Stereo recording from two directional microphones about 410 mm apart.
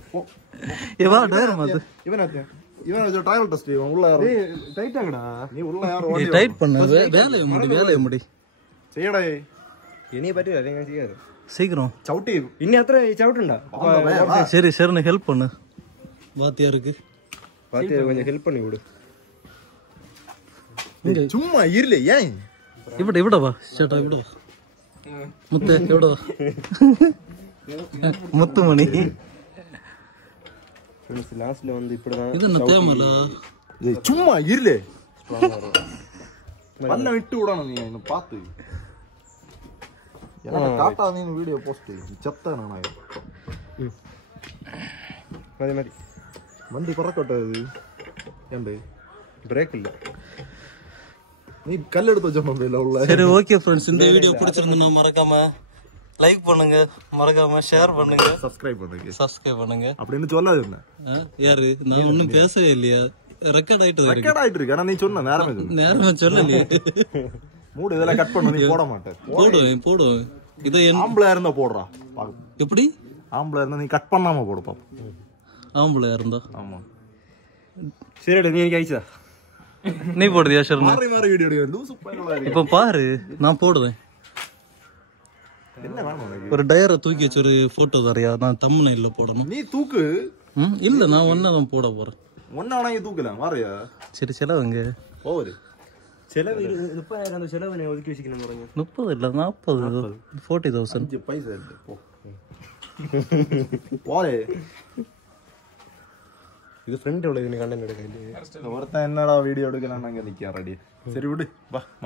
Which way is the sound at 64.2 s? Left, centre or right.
Centre.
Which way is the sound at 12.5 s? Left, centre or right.
Centre.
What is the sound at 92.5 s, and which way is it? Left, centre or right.
Speech, centre.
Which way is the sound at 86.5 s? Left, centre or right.
Centre.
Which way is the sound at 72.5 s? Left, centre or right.
Centre.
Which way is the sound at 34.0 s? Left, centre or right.
Centre.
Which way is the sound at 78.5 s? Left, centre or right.
Centre.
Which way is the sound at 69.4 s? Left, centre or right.
Centre.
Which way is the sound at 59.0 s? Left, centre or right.
Centre.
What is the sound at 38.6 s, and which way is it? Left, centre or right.
Speech, centre.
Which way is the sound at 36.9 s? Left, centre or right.
Centre.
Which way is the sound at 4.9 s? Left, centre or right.
Centre.